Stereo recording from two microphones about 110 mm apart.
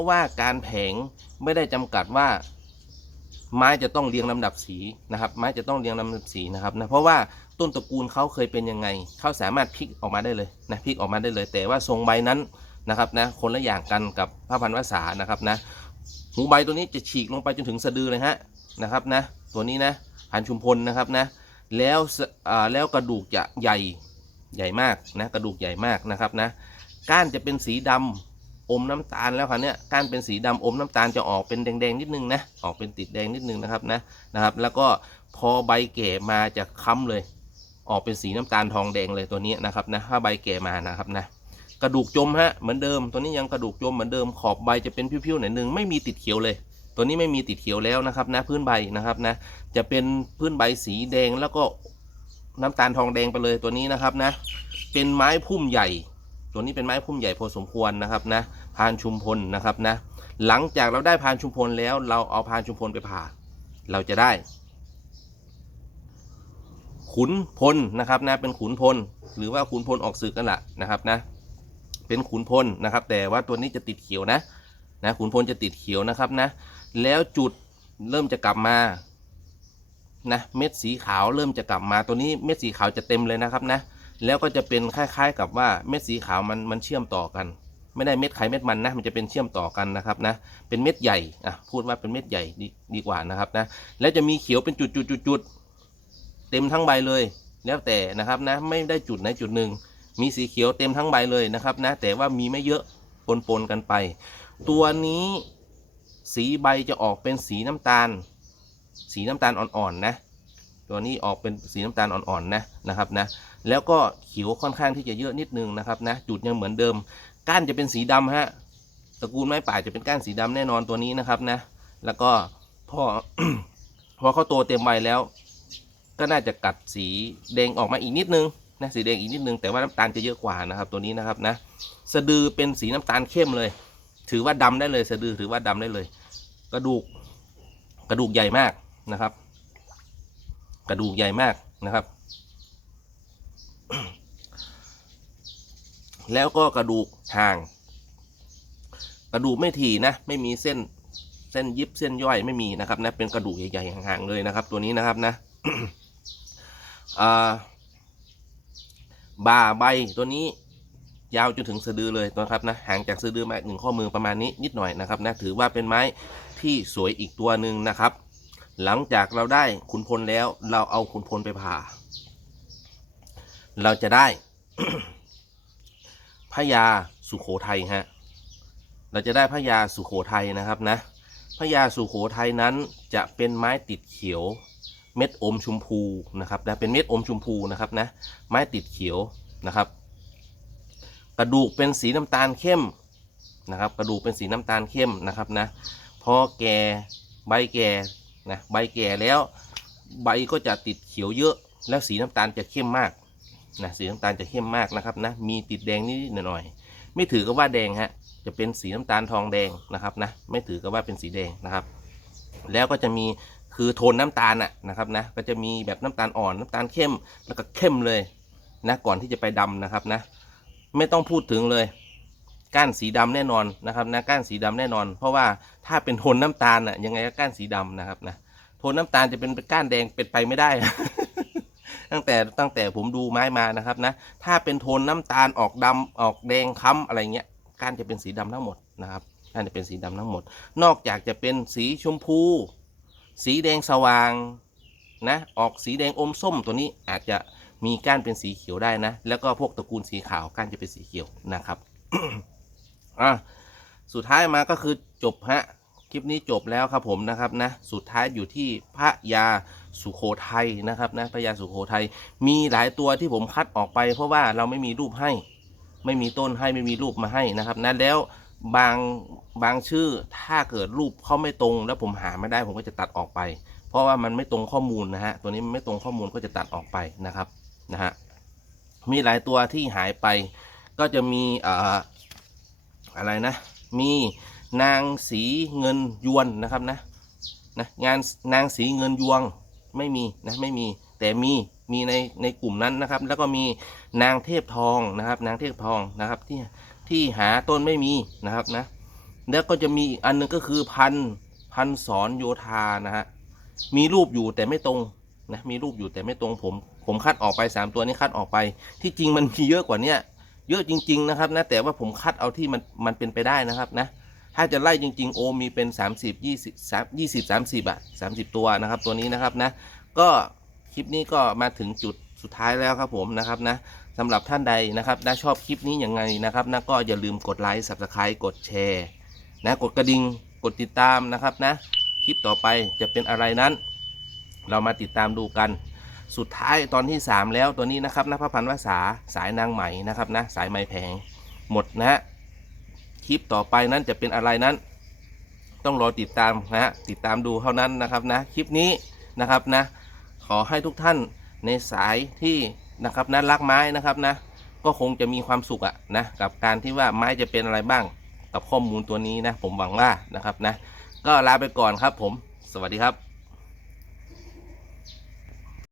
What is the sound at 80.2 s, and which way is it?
Speech, 20° left (ahead or behind).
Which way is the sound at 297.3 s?
20° left (ahead or behind).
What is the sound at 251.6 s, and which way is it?
Throat clearing, 25° left (ahead or behind).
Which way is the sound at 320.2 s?
20° left (ahead or behind).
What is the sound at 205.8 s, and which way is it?
Speech, 20° left (ahead or behind).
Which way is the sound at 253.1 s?
20° left (ahead or behind).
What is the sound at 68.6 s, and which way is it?
Speech, 20° left (ahead or behind).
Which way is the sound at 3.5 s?
20° left (ahead or behind).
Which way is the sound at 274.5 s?
20° left (ahead or behind).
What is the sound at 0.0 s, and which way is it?
Speech, 20° left (ahead or behind).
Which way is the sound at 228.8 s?
20° left (ahead or behind).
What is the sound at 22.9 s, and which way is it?
Speech, 25° left (ahead or behind).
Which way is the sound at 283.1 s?
15° left (ahead or behind).